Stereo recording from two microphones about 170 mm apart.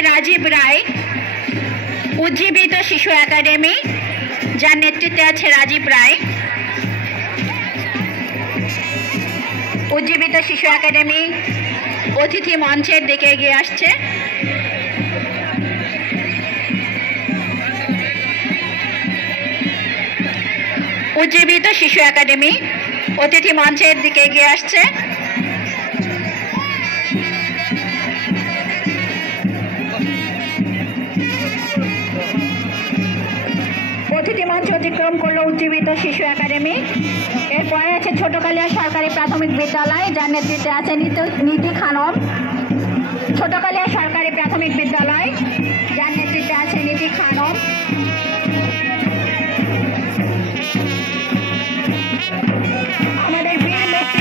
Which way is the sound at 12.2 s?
90° left.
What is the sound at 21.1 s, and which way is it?
A woman's voice, 90° left.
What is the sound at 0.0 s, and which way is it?
A woman's voice, 80° left.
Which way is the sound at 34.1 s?
45° left (ahead or behind).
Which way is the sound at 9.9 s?
55° left (ahead or behind).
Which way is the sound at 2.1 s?
90° left.